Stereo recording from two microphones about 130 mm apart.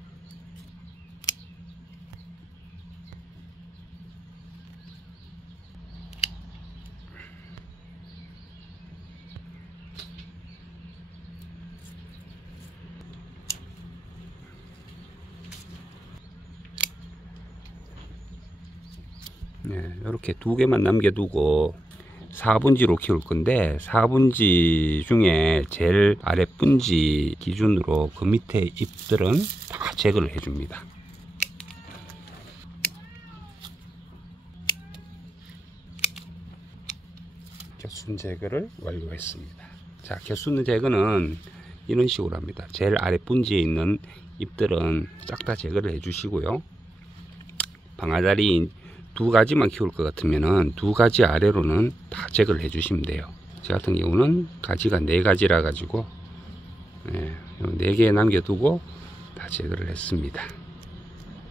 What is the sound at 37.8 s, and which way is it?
Speech, 25° left (ahead or behind).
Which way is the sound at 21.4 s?
5° right (ahead or behind).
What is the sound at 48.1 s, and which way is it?
Speech, centre (ahead or behind).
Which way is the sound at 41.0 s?
10° left (ahead or behind).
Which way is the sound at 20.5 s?
10° left (ahead or behind).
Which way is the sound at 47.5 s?
10° left (ahead or behind).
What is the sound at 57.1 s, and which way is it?
Speech, 15° left (ahead or behind).